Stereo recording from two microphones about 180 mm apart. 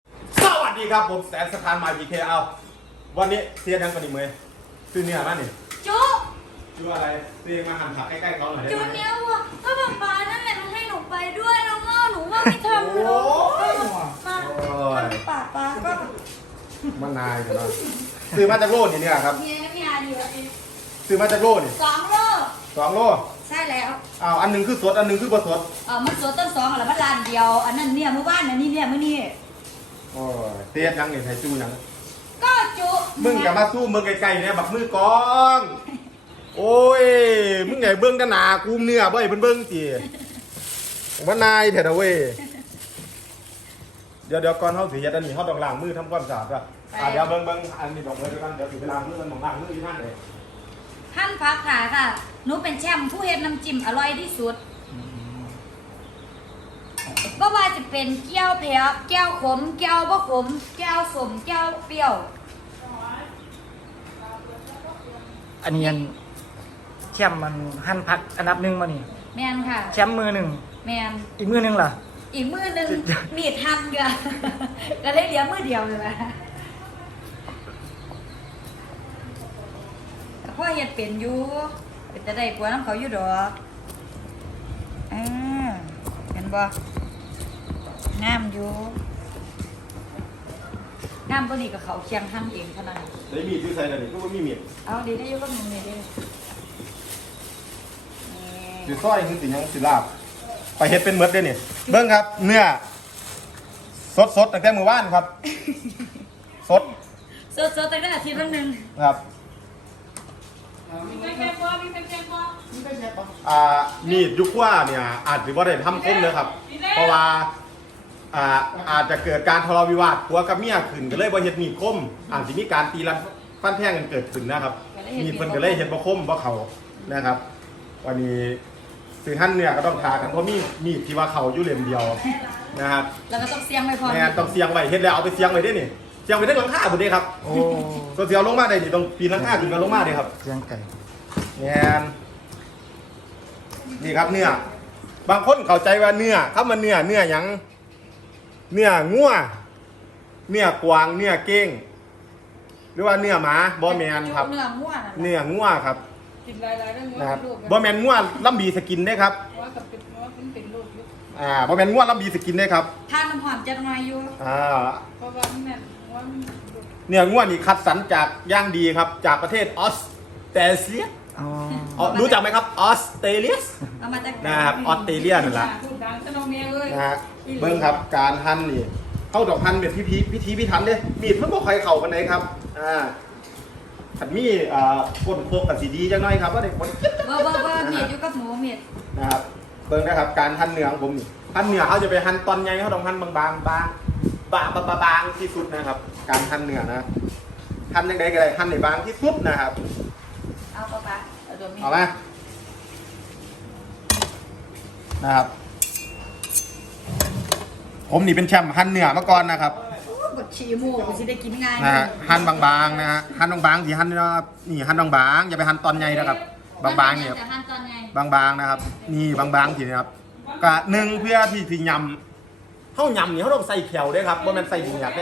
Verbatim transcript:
สวัสดีครับผมแสนสถานมาพีเคเอาวันนี้เสียดังกว่านี้เมย์ซื้อเนื้อมาหนิจุ๊จุ๊อะไรเสียมาหั่นผักใกล้ๆเขาหน่อยได้ไหมจุ๊เนี้ยว่ะก็ป๊าป๊านั่นแหละมันให้หนูไปด้วยแล้วก็หนูว่าไม่ทำเลยมาป๊าป๊าก็มันนายใช่ไหมซื้อมาจากโลนี่เนี่ยครับเนี่ยไม่อาดีเลยซื้อมาจากโลนี่สองโลสองโลใช่แล้วอ้าวอันหนึ่งคือสดอันหนึ่งคือบ่สดอ๋อมันสดต้นสองอะไรมันลานเดียวอันนั้นเนี่ยเมื่อวานอันนี้เนี่ยเมื่อนี่โอ้ยเตี้ยยังนี่ไทยจูยังก็จูมึงอย่ามาสู้มึงไกลๆเนี่ยบักมือกองโอ้ยมึงไงเบิ้งด้านหน้ากูเนื้อบ่ไอ้เบิ้งเบิ้งตีว่านายเถอะเว้ยเดี๋ยวเดี๋ยวก่อนเขาเสียดันนี่เขาต้องล้างมือทำความสะอาดอะอ่ะเดี๋ยวเบิ้งเบิ้งอันนี้บอกเลยกันเดี๋ยวถึงเวลามือมันต้องล้างมือที่นั่นเลยท่านพักขาค่ะหนูเป็นแชมป์ผู้เฮ็ดน้ำจิ้มอร่อยที่สุดก็ว่าจะเป็นแก้วเผ็ดแก้วขมแก้วบ่ขมแก้วสมแก้วเปรี้ยวอันนี้แชมป์มันหั่นผักอันดับหนึ่งมานี่แมนค่ะแชมป์มือหนึ่งแมนอีกมือหนึ่งล่ะอีกมือหนึ่งมีดหั่นก็ก็ได้เหลือมือเดียวเลยนะพ่อเฮ็ดเป็นอยู่เป็นจะได้กลัวน้ำเขาอยู่ดอกอ่าเห็นบ่งามอยู่งามก็นี่กับเขาเคียงทำเองเท่านั้นได้มีดที่ใส่อะไรก็ไม่มีมีดเอาดีได้ยังก็มีมีดเลยสีสร้อยคือสียังสีลาบไปเฮ็ดเป็นเมือดได้เนี่ยเบิ้งครับเนื้อสดสดตั้งแต่มื้อวานครับสดสดสดตั้งแต่อาทิตย์ละนึงครับมีเป็นแค่ปอมีเป็นแค่ปอมีเป็นแค่ปออ่ามีดยุคว่าเนี่ยอาจจะว่าได้ทำคมเลยครับเพราะว่าอ่าอาจจะเกิดการทะเลาะวิวาทผัวกับเมียขึ้นก็เลยบ่เฮ็ดมีดคมอาจจะมีการตีรันฟันแทงกันเกิดขึ้นนะครับมีเพิ่นก็เลยเฮ็ดบ่คมบ่เข้านะครับวันนี้สื่อท่านเนี่ยก็ต้องทากันเพราะมีมีดที่ว่าเข้าอยู่เล่มเดียวนะครับแล้วก็ต้องเสียงไว้พอแม่ต้องเสียงไว้เฮ็ดแล้วเอาไปเสียงไว้ได้นี่เสียงไปได้หลังคาพุ่นเด้ครับโอ้ตัวเสียงลงมาได้นี่ต้องปีนหลังคาขึ้นมาลงมาเด้ครับเสียงไก่แม่นนี่ครับเนื้อบางคนเข้าใจว่าเนื้อคำว่าเนื้อเนื้อหยังเนื้องัวเนื้อกวางเนื้อเก้งหรือว่าเนื้อหมาบ่แมนครับเนื้องัวเนื้องัวครับกินหลายๆได้งัวนะครับบ่แมนงัวลำบีสกินได้ครับว่ากับเป็นงัวเป็นเป็นลูกอยู่อ่าบ่แมนงัวลำบีสกินได้ครับทานน้ำหอมจะน้อยอยู่อ่าเพราะว่าเนี่ยงัวเนื้องัวนี่คัดสรรจากย่างดีครับจากประเทศออสเตรเลียอ๋อรู้จักไหมครับออสเตรเลียนะครับออสเตรเลียนั่นแหละนะฮะเบิ้งครับการหั่นนี่เข้าดอกหั่นเป็นพิธีพิธีพิถันเด้มีดมันบ่ใครเข่ากันไหนครับอ่าขันมีอ่าก้นโคกกันสีดีจังหน่อยครับว่าเด็กคนบ่บ่บ่มีดอยู่กับหมูมีดนะครับเบิ้งนะครับการหั่นเนื้อของผมนี่หั่นเนื้อเขาจะไปหั่นตอนใหญ่เขาต้องหั่นบางๆบางบางบางบางที่สุดนะครับการหั่นเนื้อนะหั่นยังไงก็ได้หั่นในบางที่สุดนะครับเอาปะปะเอาตัวมีดเอาไหมนะครับผมนี่เป็นแชมป์หั่นเนื้อมาก่อนนะครับบดชีมูกสิได้กินง่ายนะฮะหั่นบางๆนะฮะหั่นบางๆที่หั่นนะครับนี่หั่นบางๆอย่าไปหั่นตอนใหญ่นะครับบางๆเนี่ยบางๆนะครับนี่บางๆทีนะครับกะหนึ่งเพื่อที่ที่ยำเข้ายำนี่เขาต้องใส่แขวด้วยครับเพราะมันใส่ดินหยาบ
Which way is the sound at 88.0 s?
Centre (ahead or behind).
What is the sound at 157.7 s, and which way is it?
A man's voice, centre (ahead or behind).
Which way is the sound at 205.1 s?
Centre (ahead or behind).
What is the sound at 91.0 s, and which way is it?
A woman's voice, centre (ahead or behind).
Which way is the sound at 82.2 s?
Centre (ahead or behind).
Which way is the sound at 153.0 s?
Centre (ahead or behind).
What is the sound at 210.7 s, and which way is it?
A woman's voice, 45° left (ahead or behind).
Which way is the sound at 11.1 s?
5° left (ahead or behind).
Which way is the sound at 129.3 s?
Centre (ahead or behind).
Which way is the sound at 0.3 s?
Centre (ahead or behind).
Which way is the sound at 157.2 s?
Centre (ahead or behind).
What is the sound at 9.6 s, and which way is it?
Singing, centre (ahead or behind).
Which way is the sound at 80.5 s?
Centre (ahead or behind).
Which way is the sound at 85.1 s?
10° left (ahead or behind).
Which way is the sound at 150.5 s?
Centre (ahead or behind).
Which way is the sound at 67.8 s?
10° left (ahead or behind).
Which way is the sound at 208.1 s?
Centre (ahead or behind).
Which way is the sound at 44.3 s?
5° left (ahead or behind).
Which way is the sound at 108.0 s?
55° left (ahead or behind).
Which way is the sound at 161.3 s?
Centre (ahead or behind).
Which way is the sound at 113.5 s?
Centre (ahead or behind).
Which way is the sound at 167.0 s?
Centre (ahead or behind).